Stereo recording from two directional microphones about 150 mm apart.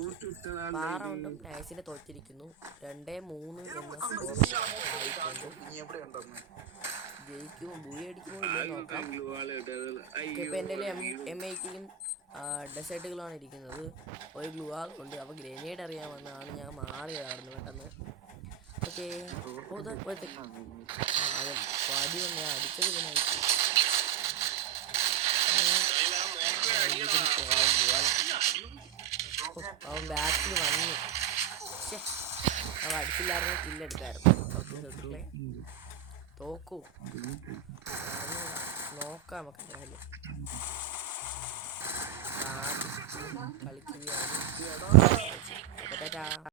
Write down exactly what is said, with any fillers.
ആ റൗണ്ടും നൈസിനെ തോറ്റിരിക്കുന്നു. രണ്ടേ മൂന്ന് എന്ന സ്കോർ ജയിക്കുമോ ബൂയി അടിക്കുമോ ഇല്ലെന്ന് നോക്കാം. ഇപ്പം എൻ്റെ എം ഐ ടിയും ഡെസേർട്ടുകളാണ് ഇരിക്കുന്നത്. ഒരു ഗ്ലൂ വാൾ ഉണ്ട്. അപ്പോൾ ഗ്രനേഡ് അറിയാമെന്നാണ് ഞാൻ മാറിയതായിരുന്നു പെട്ടെന്ന്. ഓക്കെ പോഴത്തെ അത് പാടി കൊണ്ട് അടിച്ചത് പിന്നെ അവൻ ബാക്കിൽ വന്നു. അവൻ അടിച്ചില്ലായിരുന്നു കില്ലെടുക്കായിരുന്നു. ഓക്കെ തോക്കൂ നോക്കാം നമുക്ക് എന്തായാലും കളിക്കുകയാണ്.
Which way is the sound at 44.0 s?
15° right (ahead or behind).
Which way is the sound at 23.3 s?
40° right (ahead or behind).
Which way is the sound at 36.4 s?
Centre (ahead or behind).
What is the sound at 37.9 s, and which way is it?
Jackhammer, 15° right (ahead or behind).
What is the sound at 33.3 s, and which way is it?
Speech, 15° right (ahead or behind).